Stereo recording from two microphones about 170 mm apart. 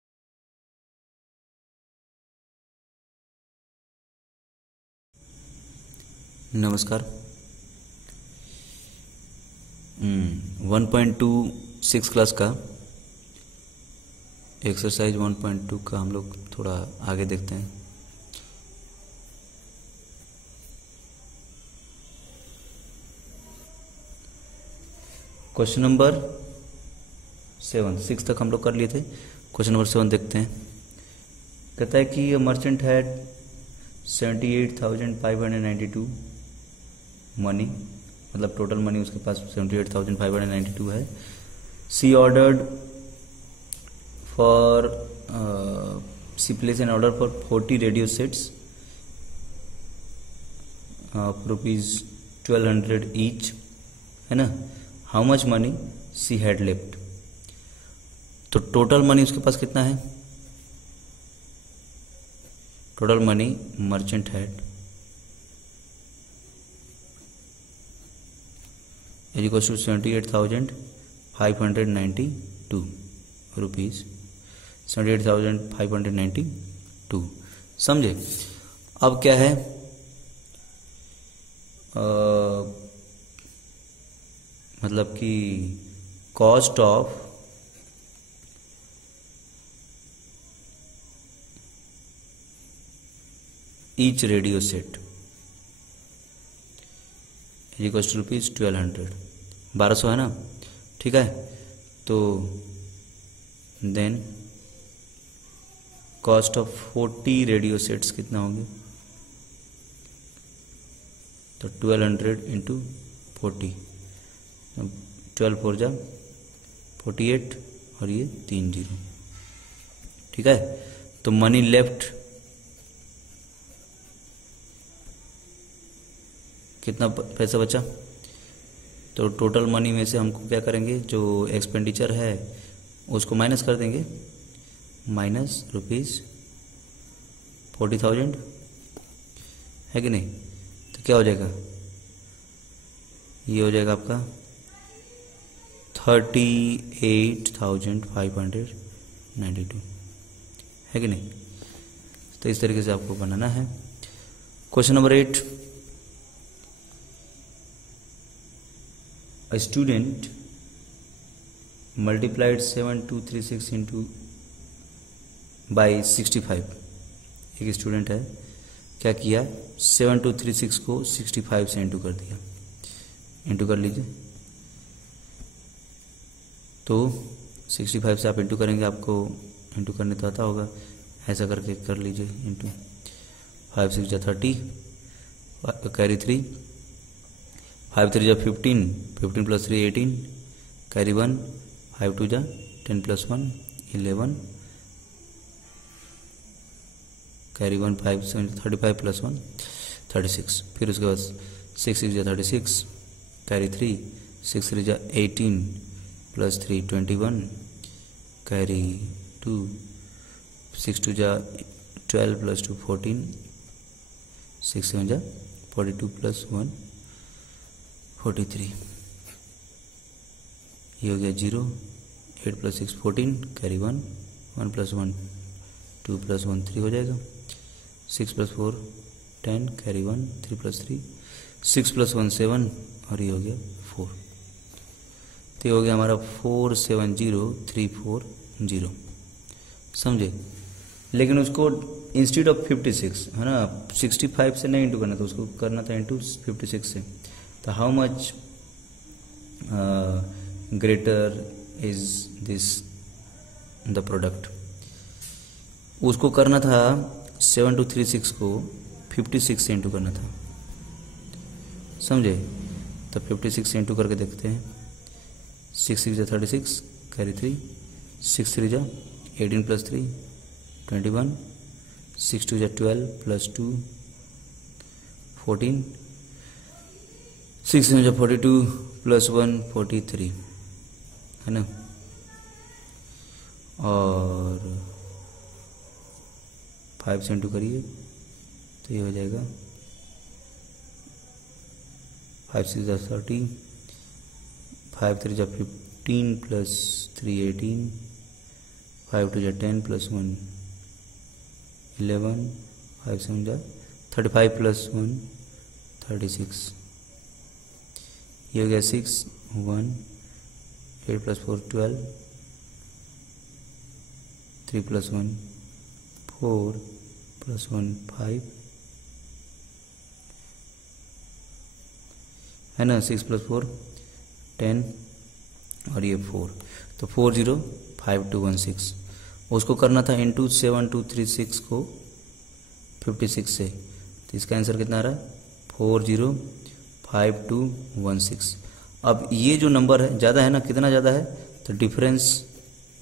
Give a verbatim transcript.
नमस्कार. One point two six class का exercise one point two का हम लोग थोड़ा आगे देखते हैं. क्वेश्चन नंबर सेवन, सिक्स तक हम लोग कर लिए थे. क्वेश्चन नंबर सेवन देखते हैं. कहता है कि merchant had seventy eight thousand five hundred ninety two money, मतलब टोटल मनी उसके पास seventy eight thousand five hundred ninety two है. सी ordered for C place N order for forty radio sets rupees twelve hundred each, है ना. How much money she had left. तो total money उसके पास कितना है? Total money merchant had is equals to seventy eight thousand five hundred ninety two rupees, seventy eight thousand five hundred ninety two. समझे? अब क्या है, आ, मतलब कि cost of each radio set equals to rupees twelve hundred, बारह सौ है ना. ठीक है. तो then cost of forty radio sets कितना होंगे? तो twelve hundred into forty, twelve four जा फोर्टी एट और ये तीन जीरो. ठीक है. तो मनी लेफ्ट कितना पैसा बचा? तो टोटल मनी में से हमको क्या करेंगे, जो एक्सपेंडिचर है उसको माइनस कर देंगे. माइनस रुपीज फोर्टी थाउजेंड है कि नहीं. तो क्या हो जाएगा, ये हो जाएगा आपका thirty eight thousand five hundred ninety two, है कि नहीं. तो इस तरीके से आपको बनाना है. Question number eight. A student multiplied seven two three six into by sixty five. एक स्टूडेंट है, क्या किया, सेवन टू थ्री सिक्स को सिक्सटी फाइव से इंटू कर दिया. इंटू कर लीजिए. तो सिक्सटी फाइव से आप इंटू करेंगे, आपको इंटू करने तो आता होगा, ऐसा करके कर लीजिए इंटू फाइव सिक्स जा thirty, carry three, five three जा fifteen, fifteen plus three eighteen, carry one, five to जा ten plus one eleven, carry one five seven thirty five plus one thirty six, फिर उसके बाद six six जा thirty six, carry three, six three जा eighteen plus three twenty one, carry to, six to जा twelve plus two fourteen, six seven जा forty two plus one forty three, ये हो गया zero, eight plus six fourteen, carry one, one plus one two plus one three हो जाएगा, six plus four ten, carry one, three plus three six plus one seven, और ये हो गया four. तो ये हो गया हमारा four seven zero three four zero, समझे। लेकिन उसको इंस्टीड ऑफ फिफ्टी सिक्स है ना, सिक्सटी फाइव से नहीं इंटू करना था, उसको करना था इंटू फिफ्टी सिक्स से। तो how much greater is this the product, उसको करना था सेवन टू थ्री सिक्स को फिफ्टी सिक्स से इंटू करना था, समझे। तो फिफ्टी सिक्स से इंटू करके देखते हैं, सिक्स सिक्स जा thirty six, carry three, six three जा eighteen plus three twenty one, six to जा twelve plus two fourteen, six जा forty two plus one forty three, है ना। और फाइव से इंटू करिए तो ये हो जाएगा फाइव सिक्स जा थर्टी, फाइव थ्री जा fifteen plus three eighteen, five to जा ten plus one eleven, five seven जा thirty five plus one thirty six, ये हो गया six one, eight plus four twelve, three plus one four plus one five, है ना, six plus four ten, और ये four, तो four zero five to one six. उसको करना था into seven to three six को फिफ्टी सिक्स से, तो इसका आंसर कितना आ रहा है four zero five to one six. अब ये जो नंबर है ज़्यादा है ना, कितना ज़्यादा है, तो डिफरेंस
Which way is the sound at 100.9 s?
45° right (ahead or behind).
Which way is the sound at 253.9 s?
50° right (ahead or behind).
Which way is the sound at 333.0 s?
50° right (ahead or behind).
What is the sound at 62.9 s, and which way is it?
A man's voice, 45° right (ahead or behind).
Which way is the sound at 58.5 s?
45° right (ahead or behind).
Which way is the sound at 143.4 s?
50° right (ahead or behind).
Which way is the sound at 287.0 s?
50° right (ahead or behind).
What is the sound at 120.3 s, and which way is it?
A man's voice, 45° right (ahead or behind).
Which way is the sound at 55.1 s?
50° right (ahead or behind).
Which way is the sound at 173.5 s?
50° right (ahead or behind).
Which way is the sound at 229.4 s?
50° right (ahead or behind).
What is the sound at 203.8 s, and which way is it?
A man's voice, 45° right (ahead or behind).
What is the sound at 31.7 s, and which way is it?
A man's voice, 55° right (ahead or behind).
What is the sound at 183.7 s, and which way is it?
A man's voice, 45° right (ahead or behind).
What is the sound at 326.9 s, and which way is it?
A man's voice, 50° right (ahead or behind).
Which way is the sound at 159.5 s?
50° right (ahead or behind).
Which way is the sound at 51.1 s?
50° right (ahead or behind).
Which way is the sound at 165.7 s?
45° right (ahead or behind).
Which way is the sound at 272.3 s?
50° right (ahead or behind).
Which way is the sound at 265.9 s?
50° right (ahead or behind).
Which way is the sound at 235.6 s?
50° right (ahead or behind).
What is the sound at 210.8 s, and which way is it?
A man's voice, 50° right (ahead or behind).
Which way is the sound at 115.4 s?
50° right (ahead or behind).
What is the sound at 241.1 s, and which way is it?
A man's voice, 55° right (ahead or behind).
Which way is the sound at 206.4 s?
50° right (ahead or behind).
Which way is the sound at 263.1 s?
50° right (ahead or behind).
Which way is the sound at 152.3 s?
50° right (ahead or behind).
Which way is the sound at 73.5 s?
50° right (ahead or behind).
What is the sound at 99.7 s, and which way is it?
A man's voice, 30° right (ahead or behind).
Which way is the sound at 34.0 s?
50° right (ahead or behind).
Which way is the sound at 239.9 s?
35° right (ahead or behind).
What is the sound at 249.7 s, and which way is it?
A man's voice, 50° right (ahead or behind).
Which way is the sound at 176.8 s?
50° right (ahead or behind).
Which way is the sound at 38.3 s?
55° right (ahead or behind).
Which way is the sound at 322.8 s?
50° right (ahead or behind).